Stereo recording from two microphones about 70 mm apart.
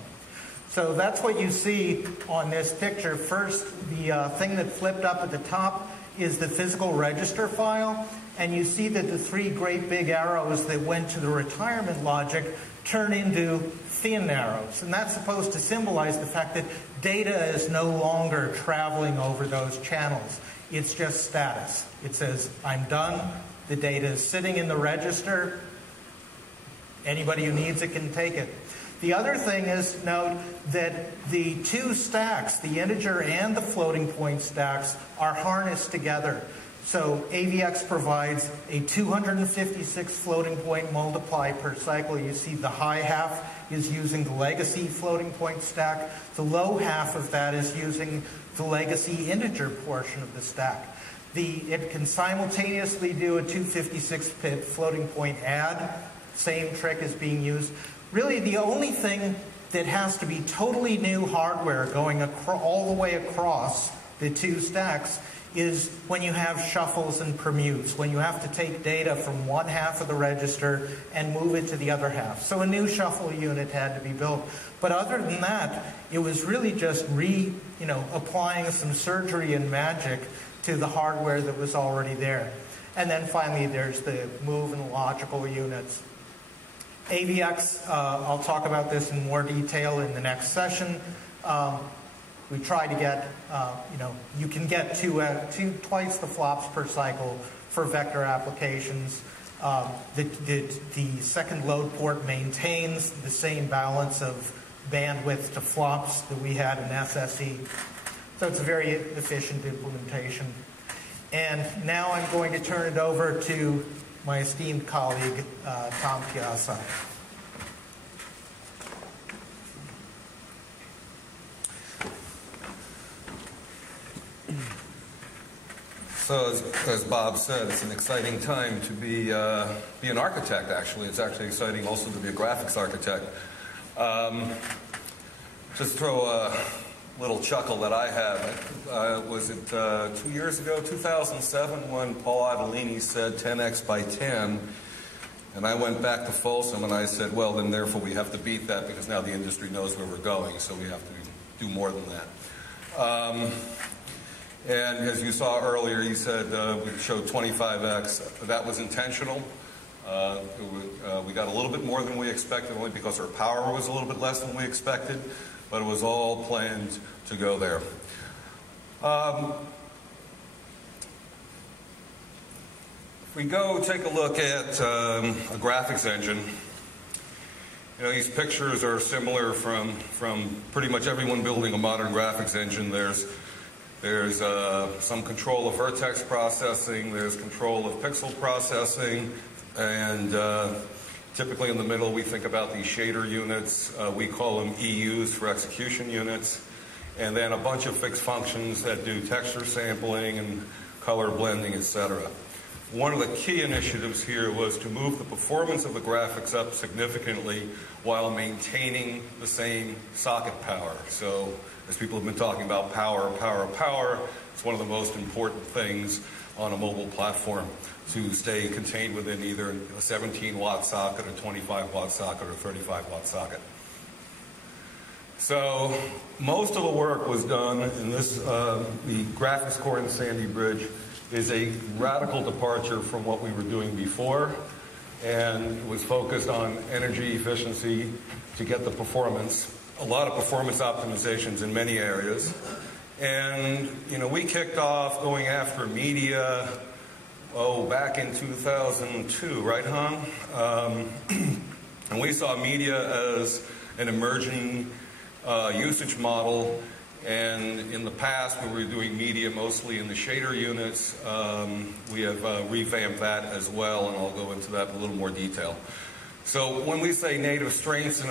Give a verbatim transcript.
So that's what you see on this picture. First, the uh, thing that flipped up at the top is the physical register file, and you see that the three great big arrows that went to the retirement logic turn into thin arrows. And that's supposed to symbolize the fact that data is no longer traveling over those channels. It's just status. It says, I'm done. The data is sitting in the register. Anybody who needs it can take it. The other thing is, note that the two stacks, the integer and the floating point stacks, are harnessed together. So A V X provides a two hundred fifty-six floating point multiply per cycle. You see the high half is using the legacy floating point stack. The low half of that is using the legacy integer portion of the stack. The, it can simultaneously do a two hundred fifty-six bit floating point add. Same trick is being used. Really, the only thing that has to be totally new hardware going all the way across the two stacks is when you have shuffles and permutes, when you have to take data from one half of the register and move it to the other half. So a new shuffle unit had to be built. But other than that, it was really just re, you know, applying some surgery and magic to the hardware that was already there. And then finally, there's the move and logical units. A V X, uh, I'll talk about this in more detail in the next session. Um, we try to get, uh, you know, you can get two, uh, two, twice the flops per cycle for vector applications. Um, the, the, the second load port maintains the same balance of bandwidth to flops that we had in S S E. So it's a very efficient implementation. And now I'm going to turn it over to my esteemed colleague, uh, Tom Piazza. So as, as Bob said, it's an exciting time to be, uh, be an architect, actually. It's actually exciting also to be a graphics architect. Um, just throw a little chuckle that I have. Uh, was it uh, two years ago, two thousand seven, when Paul Adelini said ten x by ten, and I went back to Folsom and I said, well, then therefore we have to beat that because now the industry knows where we're going, so we have to do more than that. Um, and as you saw earlier, you said uh, we showed twenty-five x. That was intentional. Uh, it was, uh, we got a little bit more than we expected, only because our power was a little bit less than we expected. But it was all planned to go there. Um, if we go take a look at um, a graphics engine, you know, these pictures are similar from, from pretty much everyone building a modern graphics engine. There's, there's uh, some control of vertex processing, there's control of pixel processing, and uh, typically in the middle, we think about these shader units. Uh, we call them E Us for execution units. And then a bunch of fixed functions that do texture sampling and color blending, et cetera. One of the key initiatives here was to move the performance of the graphics up significantly while maintaining the same socket power. So as people have been talking about power, power, power, it's one of the most important things on a mobile platform, to stay contained within either a seventeen watt socket, a twenty-five watt socket, or a thirty-five watt socket. So most of the work was done in this, uh, the graphics core in Sandy Bridge is a radical departure from what we were doing before, and it was focused on energy efficiency to get the performance, a lot of performance optimizations in many areas. And, you know, we kicked off going after media, oh, back in two thousand two, right, Han? Um, and we saw media as an emerging uh, usage model. And in the past, when we were doing media mostly in the shader units, um, we have uh, revamped that as well, and I'll go into that in a little more detail. So when we say native strengths in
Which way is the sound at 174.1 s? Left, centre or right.
Centre.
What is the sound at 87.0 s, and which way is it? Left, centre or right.
A man's voice, centre.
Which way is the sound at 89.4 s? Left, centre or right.
Right.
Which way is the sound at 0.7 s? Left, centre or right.
Right.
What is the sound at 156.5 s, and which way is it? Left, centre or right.
A man's voice, left.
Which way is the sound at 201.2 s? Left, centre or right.
Right.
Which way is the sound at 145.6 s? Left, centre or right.
Left.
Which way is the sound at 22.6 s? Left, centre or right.
Right.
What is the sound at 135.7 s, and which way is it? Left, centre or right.
A man's voice, left.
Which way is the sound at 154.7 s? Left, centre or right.
Left.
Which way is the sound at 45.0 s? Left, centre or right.
Centre.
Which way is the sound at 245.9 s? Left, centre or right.
Right.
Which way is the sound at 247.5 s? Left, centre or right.
Right.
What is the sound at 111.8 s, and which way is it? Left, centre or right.
A man's voice, centre.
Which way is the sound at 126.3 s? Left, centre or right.
Left.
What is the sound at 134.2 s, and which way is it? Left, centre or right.
Drawer open or close, left.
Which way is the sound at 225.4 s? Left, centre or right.
Right.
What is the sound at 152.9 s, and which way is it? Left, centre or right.
A man's voice, left.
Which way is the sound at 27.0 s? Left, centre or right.
Centre.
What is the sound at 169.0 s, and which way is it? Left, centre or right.
Mantra, left.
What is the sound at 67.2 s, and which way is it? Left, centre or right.
A man's voice, right.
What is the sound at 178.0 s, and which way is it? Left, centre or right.
A man's voice, right.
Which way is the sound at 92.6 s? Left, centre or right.
Right.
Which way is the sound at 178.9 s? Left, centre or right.
Right.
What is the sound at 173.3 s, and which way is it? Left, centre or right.
A man's voice, left.